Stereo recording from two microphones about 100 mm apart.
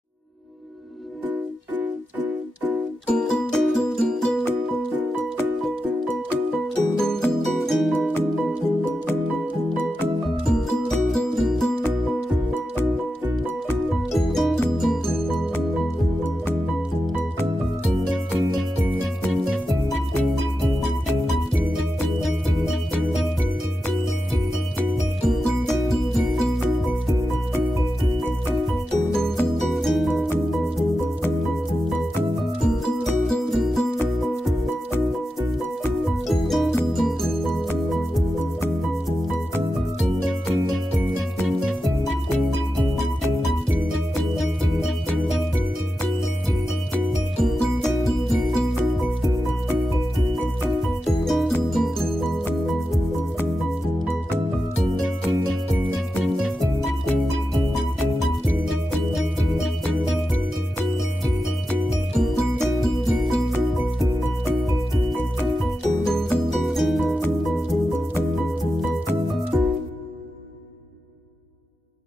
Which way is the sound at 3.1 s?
5° left (ahead or behind).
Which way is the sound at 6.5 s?
5° left (ahead or behind).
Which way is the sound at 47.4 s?
5° left (ahead or behind).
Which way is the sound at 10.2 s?
Centre (ahead or behind).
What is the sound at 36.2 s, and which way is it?
Music, centre (ahead or behind).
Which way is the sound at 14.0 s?
Centre (ahead or behind).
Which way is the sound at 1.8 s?
15° right (ahead or behind).